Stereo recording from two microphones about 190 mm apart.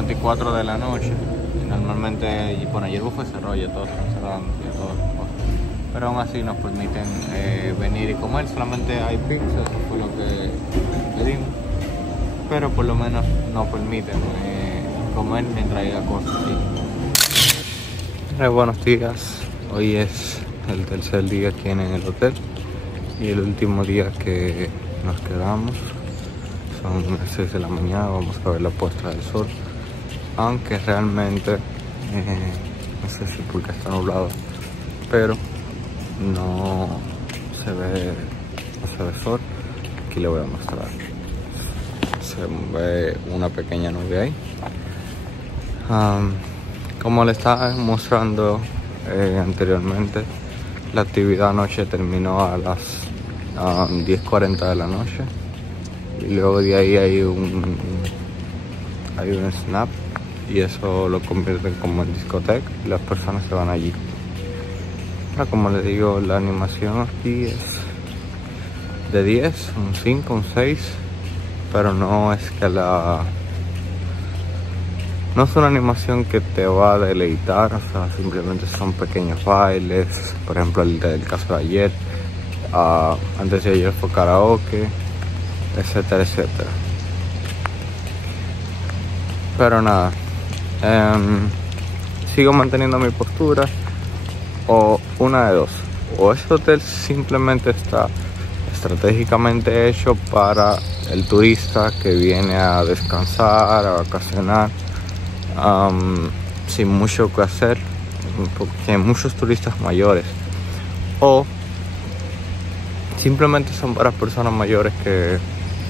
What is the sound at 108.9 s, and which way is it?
Speech, 5° right (ahead or behind).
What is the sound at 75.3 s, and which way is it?
Speech, 5° right (ahead or behind).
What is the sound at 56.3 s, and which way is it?
Speech, 5° right (ahead or behind).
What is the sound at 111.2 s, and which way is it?
Speech, 5° right (ahead or behind).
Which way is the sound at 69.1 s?
5° right (ahead or behind).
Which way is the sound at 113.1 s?
5° right (ahead or behind).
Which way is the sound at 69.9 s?
5° right (ahead or behind).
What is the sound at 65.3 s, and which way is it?
Speech, 5° right (ahead or behind).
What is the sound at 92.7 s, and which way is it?
Speech, 5° right (ahead or behind).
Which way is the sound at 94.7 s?
5° right (ahead or behind).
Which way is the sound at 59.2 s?
5° right (ahead or behind).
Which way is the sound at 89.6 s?
5° right (ahead or behind).